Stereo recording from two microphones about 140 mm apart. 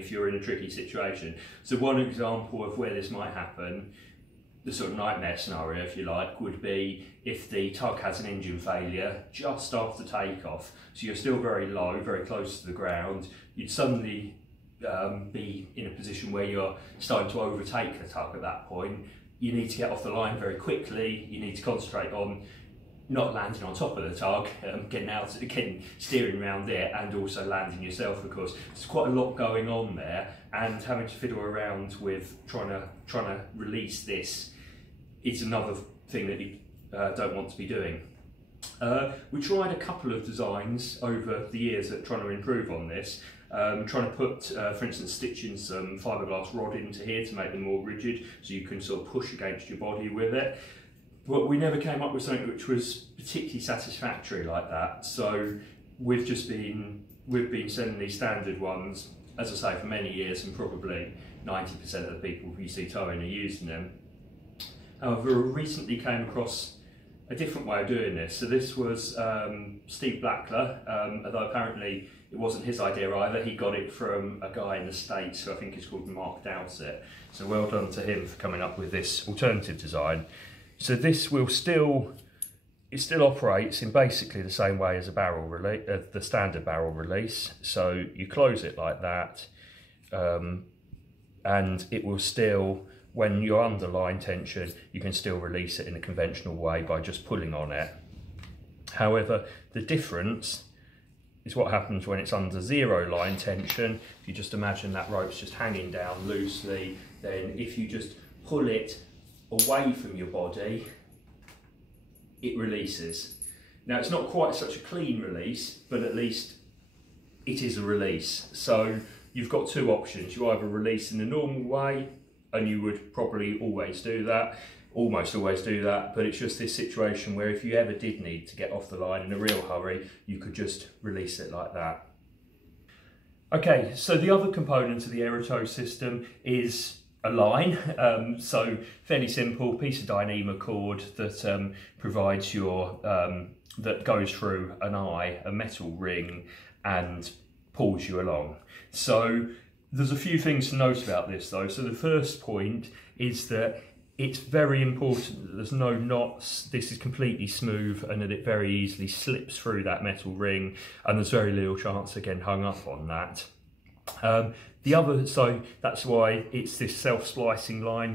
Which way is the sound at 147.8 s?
Centre (ahead or behind).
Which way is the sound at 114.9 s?
Centre (ahead or behind).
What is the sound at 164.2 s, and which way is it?
Speech, 5° right (ahead or behind).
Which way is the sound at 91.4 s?
20° right (ahead or behind).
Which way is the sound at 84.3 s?
15° right (ahead or behind).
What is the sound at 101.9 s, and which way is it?
Speech, 5° right (ahead or behind).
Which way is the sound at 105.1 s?
Centre (ahead or behind).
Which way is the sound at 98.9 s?
10° right (ahead or behind).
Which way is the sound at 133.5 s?
5° right (ahead or behind).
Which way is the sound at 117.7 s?
Centre (ahead or behind).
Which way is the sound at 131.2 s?
5° left (ahead or behind).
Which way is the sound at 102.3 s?
20° right (ahead or behind).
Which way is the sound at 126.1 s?
Centre (ahead or behind).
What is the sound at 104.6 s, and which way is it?
Speech, 5° right (ahead or behind).